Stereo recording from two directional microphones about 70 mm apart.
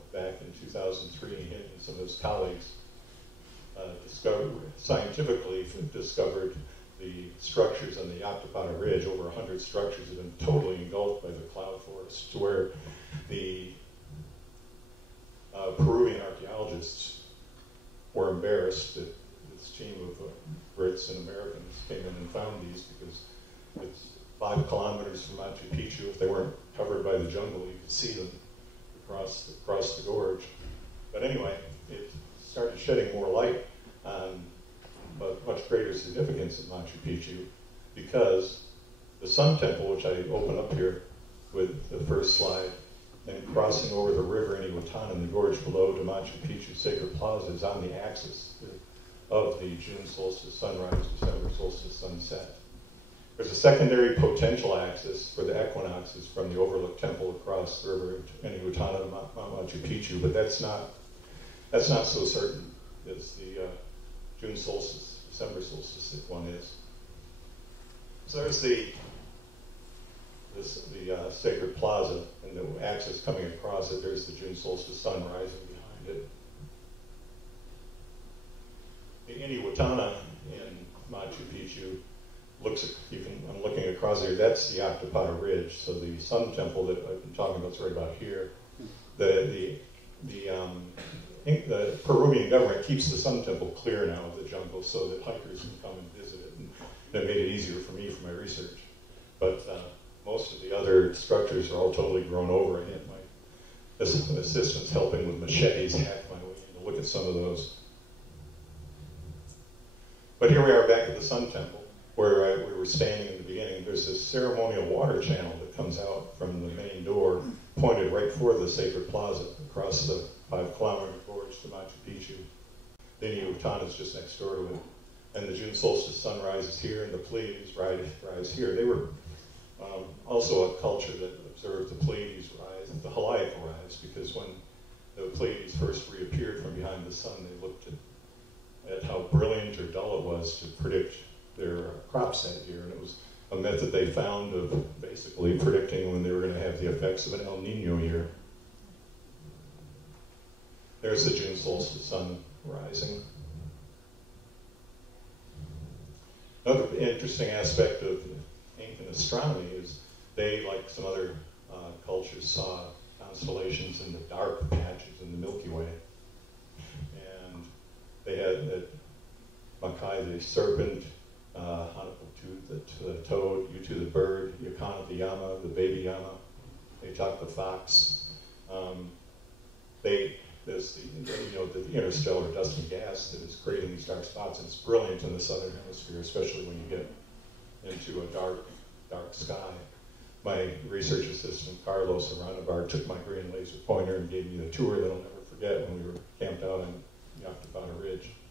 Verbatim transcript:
back in two thousand three, he and some of his colleagues uh, discovered, scientifically discovered the structures on the Yaktapata Ridge. Over one hundred structures have been totally engulfed by the cloud forest, to where the uh, Peruvian archaeologists were embarrassed that this team of uh, Brits and Americans came in and found these, because it's five kilometers from Machu Picchu. If they weren't covered by the jungle, you could see them across the, across the gorge. But anyway, it started shedding more light on but much greater significance at Machu Picchu, because the Sun Temple, which I open up here with the first slide, and crossing over the river in Iguatan in the gorge below to Machu Picchu Sacred Plaza, is on the axis of the June solstice sunrise, December solstice sunset. There's a secondary potential axis for the equinoxes from the Overlook Temple across the river in Iguatan to Machu Picchu, but that's not that's not so certain as the uh, June solstice, December solstice one is. So there's the this, the uh, Sacred Plaza, and the axis coming across it. There's the June solstice sun rising behind it. The Inihuatana in Machu Picchu looks. You can. I'm looking across there. That's the Yaktapata Ridge. So the Sun Temple that I've been talking about is right about here. The the the um, the Peruvian government keeps the Sun Temple clear now of the jungle so that hikers can come and visit it, and that made it easier for me for my research. But uh, most of the other structures are all totally grown over. I had my assistants helping with machetes hack my way in to look at some of those. But here we are back at the Sun Temple, where I, we were standing in the beginning. There's this ceremonial water channel that comes out from the main door, pointed right for the Sacred Plaza, across the five kilometer gorge to Machu Picchu. The Inihuatana is just next door to it. And the June solstice sunrise is here, and the Pleiades rise, rise here. They were um, also a culture that observed the Pleiades rise, the Haleiak rise, because when the Pleiades first reappeared from behind the sun, they looked at, at how brilliant or dull it was to predict their crops that year. And it was a method they found of basically predicting when they were going to have the effects of an El Nino year. There's the June solstice sun rising. Another interesting aspect of Incan astronomy is they, like some other uh, cultures, saw constellations in the dark patches in the Milky Way. And they had at Makai the serpent, uh, Hanapotu the, the toad, Utu the bird, Yakana the llama, the baby llama, Atok the fox. Um, they There's the, you know, the interstellar dust and gas that is creating these dark spots, and it's brilliant in the southern hemisphere, especially when you get into a dark, dark sky. My research assistant, Carlos Aranabar, took my green laser pointer and gave me the tour that I'll never forget when we were camped out on Yaktapata Ridge.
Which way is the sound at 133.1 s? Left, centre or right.
Right.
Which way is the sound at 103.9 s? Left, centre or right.
Right.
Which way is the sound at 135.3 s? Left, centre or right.
Right.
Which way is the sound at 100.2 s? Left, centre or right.
Right.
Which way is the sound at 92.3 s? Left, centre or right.
Right.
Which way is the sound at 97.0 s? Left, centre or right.
Right.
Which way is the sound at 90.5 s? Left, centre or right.
Right.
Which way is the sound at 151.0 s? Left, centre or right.
Right.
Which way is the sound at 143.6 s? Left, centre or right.
Right.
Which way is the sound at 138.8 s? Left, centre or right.
Right.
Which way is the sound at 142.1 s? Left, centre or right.
Right.